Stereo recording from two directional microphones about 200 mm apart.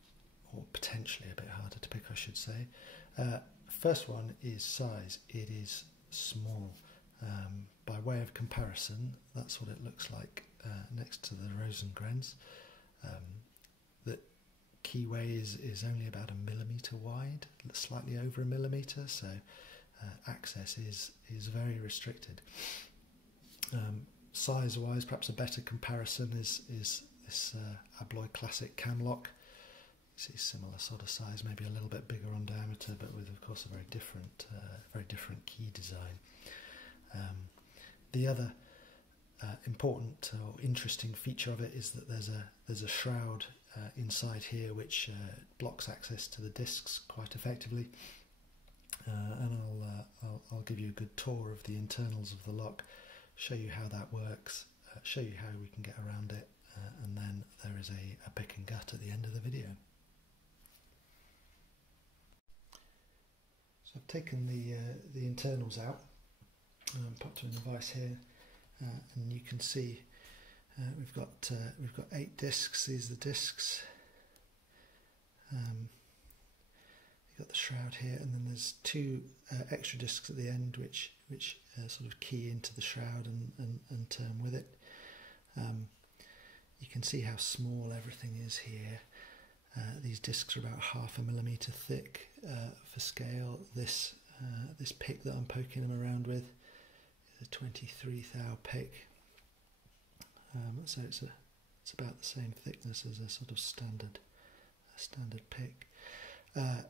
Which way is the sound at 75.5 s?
40° right (ahead or behind).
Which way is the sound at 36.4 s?
40° left (ahead or behind).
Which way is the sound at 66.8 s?
40° right (ahead or behind).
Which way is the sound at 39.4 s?
40° left (ahead or behind).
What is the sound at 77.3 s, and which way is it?
Speech, 40° right (ahead or behind).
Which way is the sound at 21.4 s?
45° left (ahead or behind).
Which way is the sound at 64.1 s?
40° right (ahead or behind).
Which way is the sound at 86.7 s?
40° right (ahead or behind).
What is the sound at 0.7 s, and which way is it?
Speech, 40° left (ahead or behind).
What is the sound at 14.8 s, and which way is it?
Speech, 45° left (ahead or behind).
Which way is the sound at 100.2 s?
40° right (ahead or behind).